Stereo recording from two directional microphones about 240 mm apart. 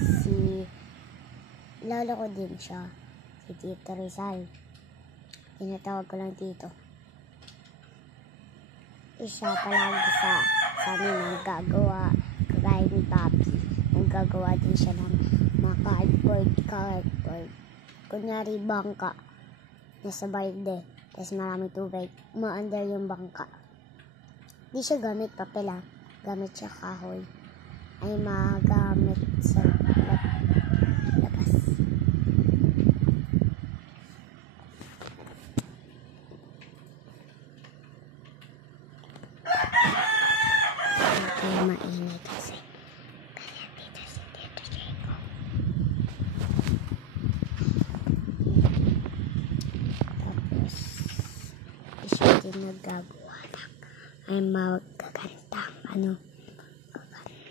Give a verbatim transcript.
si lolo ko din siya, si Tito Rizal. Tinatawag ko lang Tito. Siya palagi sa sa amin ang gagawa, kagaya ni Papi. Naggagawa din siya ng mga cardboard, cardboard. Kunyari bangka, nasa balde, tapos maraming tubig, ma-under yung bangka. Di siya gamit papel ha, gamit siya kahoy. Ay magamit sa labas. Kaya mainit kasi. Kaya dito si Tito Jacob. Tapos, isa din naggagawa ng ay magkakantang ano.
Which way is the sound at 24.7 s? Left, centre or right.
Centre.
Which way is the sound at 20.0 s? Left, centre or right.
Centre.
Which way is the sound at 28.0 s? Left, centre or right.
Centre.